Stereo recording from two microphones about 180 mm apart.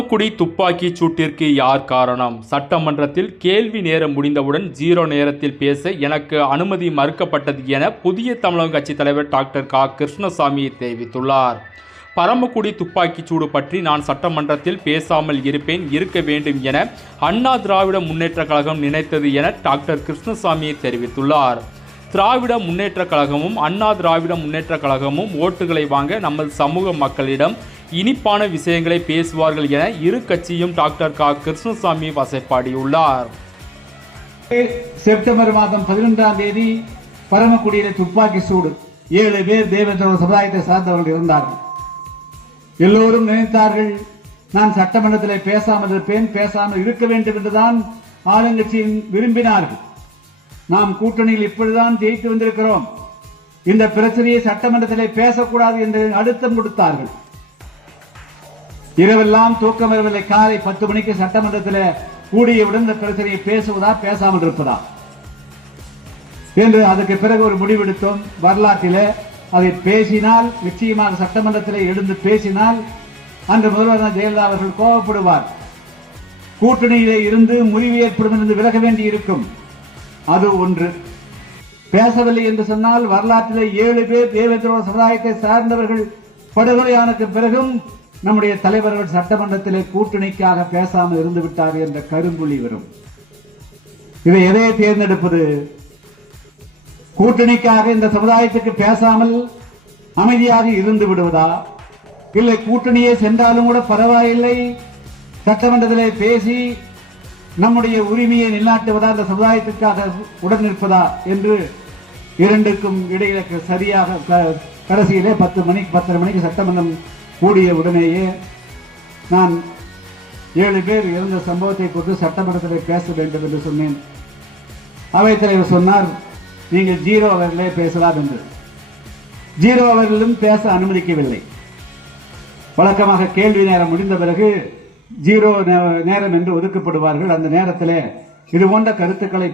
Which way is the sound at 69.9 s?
55° right (ahead or behind).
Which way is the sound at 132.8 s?
50° right (ahead or behind).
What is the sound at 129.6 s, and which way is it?
A man's voice, 50° right (ahead or behind).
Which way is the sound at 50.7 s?
50° right (ahead or behind).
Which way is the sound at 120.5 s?
50° right (ahead or behind).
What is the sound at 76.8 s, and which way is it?
A man's voice, 50° right (ahead or behind).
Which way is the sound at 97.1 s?
50° right (ahead or behind).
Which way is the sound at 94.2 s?
55° right (ahead or behind).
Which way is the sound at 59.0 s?
55° right (ahead or behind).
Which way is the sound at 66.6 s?
55° right (ahead or behind).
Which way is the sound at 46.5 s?
50° right (ahead or behind).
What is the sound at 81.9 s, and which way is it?
A man's voice, 50° right (ahead or behind).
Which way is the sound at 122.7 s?
45° right (ahead or behind).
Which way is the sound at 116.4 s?
50° right (ahead or behind).